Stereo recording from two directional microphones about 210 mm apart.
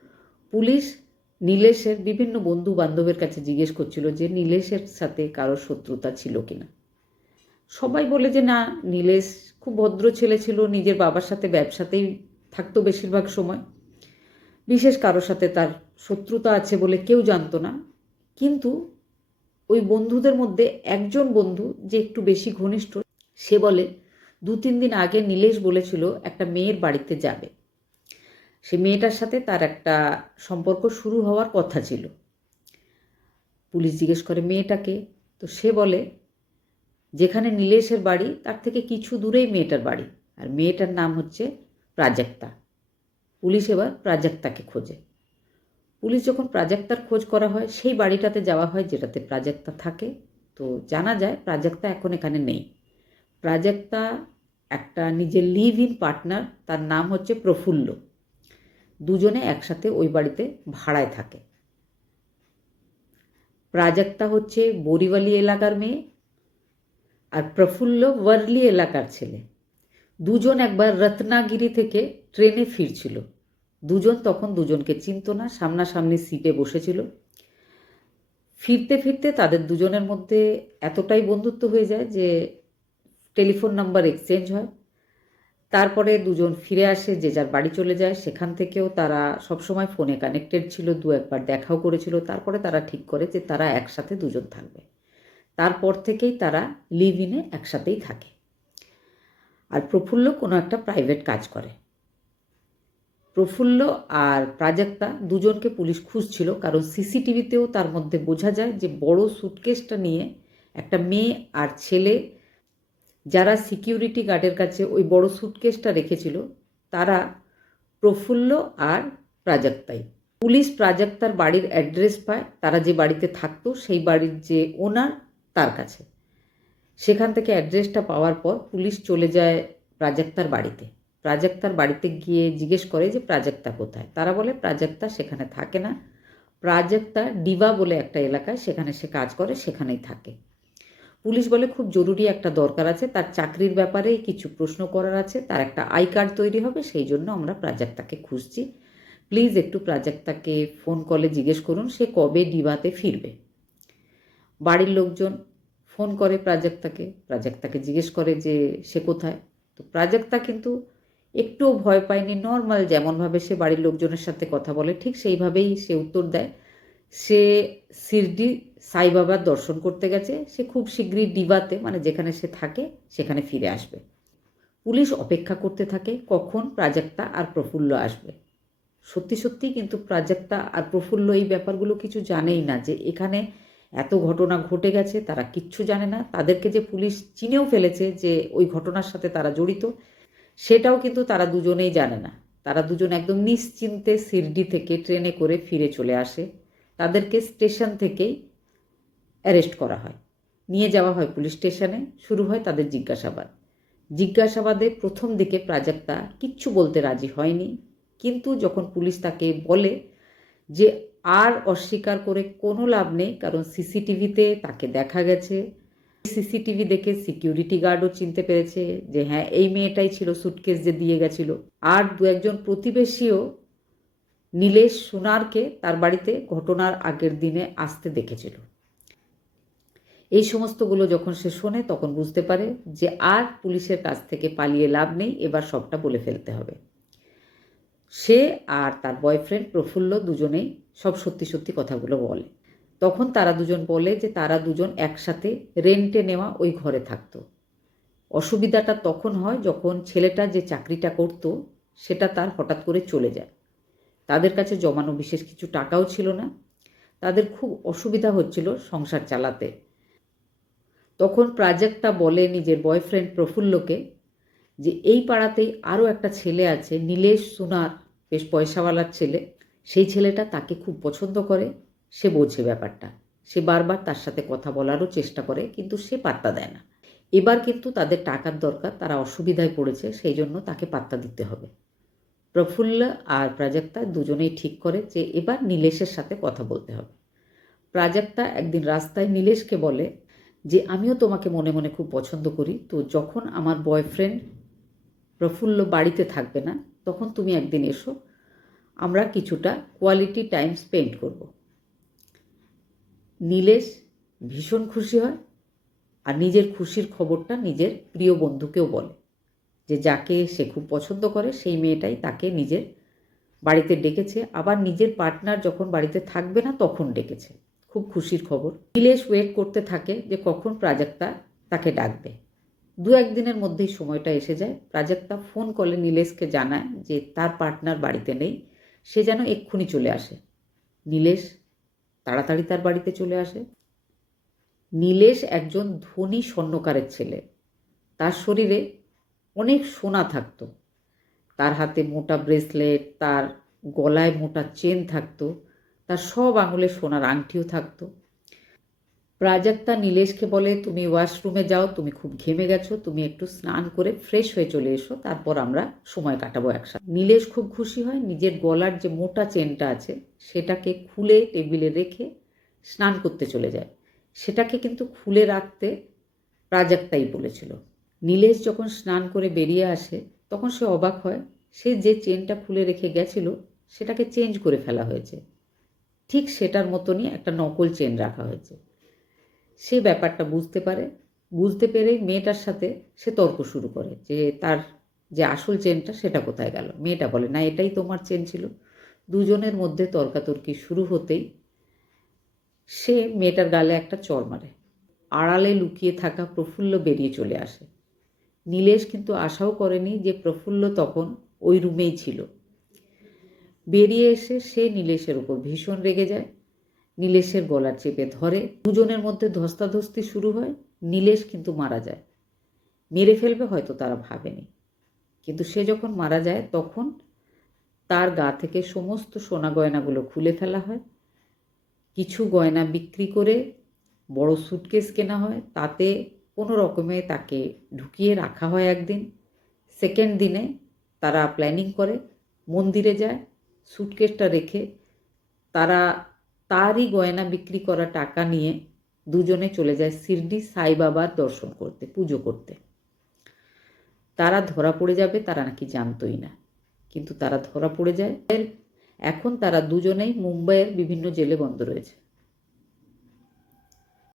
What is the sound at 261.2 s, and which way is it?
Speech, 15° right (ahead or behind).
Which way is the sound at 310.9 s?
15° right (ahead or behind).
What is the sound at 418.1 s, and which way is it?
Speech, 15° right (ahead or behind).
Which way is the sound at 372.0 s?
15° right (ahead or behind).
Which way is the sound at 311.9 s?
15° right (ahead or behind).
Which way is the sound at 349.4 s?
15° right (ahead or behind).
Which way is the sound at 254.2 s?
15° right (ahead or behind).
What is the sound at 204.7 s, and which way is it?
A woman's voice, 15° right (ahead or behind).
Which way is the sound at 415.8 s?
15° right (ahead or behind).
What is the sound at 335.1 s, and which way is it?
Speech, 15° right (ahead or behind).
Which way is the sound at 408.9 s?
15° right (ahead or behind).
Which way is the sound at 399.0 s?
15° right (ahead or behind).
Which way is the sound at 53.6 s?
15° right (ahead or behind).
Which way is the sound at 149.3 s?
15° right (ahead or behind).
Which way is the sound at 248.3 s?
15° right (ahead or behind).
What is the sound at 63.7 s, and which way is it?
A woman's voice, 15° right (ahead or behind).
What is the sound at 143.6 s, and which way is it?
Speech, 15° right (ahead or behind).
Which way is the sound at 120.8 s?
15° right (ahead or behind).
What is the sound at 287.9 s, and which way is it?
Speech, 15° right (ahead or behind).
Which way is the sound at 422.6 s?
15° right (ahead or behind).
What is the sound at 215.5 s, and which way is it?
Speech, 15° right (ahead or behind).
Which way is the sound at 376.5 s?
15° right (ahead or behind).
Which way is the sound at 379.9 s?
15° right (ahead or behind).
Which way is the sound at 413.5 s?
10° right (ahead or behind).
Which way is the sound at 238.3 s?
15° right (ahead or behind).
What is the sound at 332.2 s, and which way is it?
Speech, 15° right (ahead or behind).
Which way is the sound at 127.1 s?
15° right (ahead or behind).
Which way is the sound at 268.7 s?
15° right (ahead or behind).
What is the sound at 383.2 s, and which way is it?
Speech, 15° right (ahead or behind).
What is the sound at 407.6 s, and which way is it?
Speech, 15° right (ahead or behind).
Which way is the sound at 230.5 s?
15° right (ahead or behind).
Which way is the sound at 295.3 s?
15° right (ahead or behind).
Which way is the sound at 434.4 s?
15° right (ahead or behind).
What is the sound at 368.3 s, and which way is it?
Speech, 15° right (ahead or behind).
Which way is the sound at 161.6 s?
15° right (ahead or behind).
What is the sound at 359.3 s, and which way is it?
Speech, 15° right (ahead or behind).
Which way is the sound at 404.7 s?
15° right (ahead or behind).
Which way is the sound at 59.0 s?
15° right (ahead or behind).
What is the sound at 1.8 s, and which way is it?
Speech, 15° right (ahead or behind).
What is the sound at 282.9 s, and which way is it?
A woman's voice, 15° right (ahead or behind).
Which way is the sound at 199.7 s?
15° right (ahead or behind).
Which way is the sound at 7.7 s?
15° right (ahead or behind).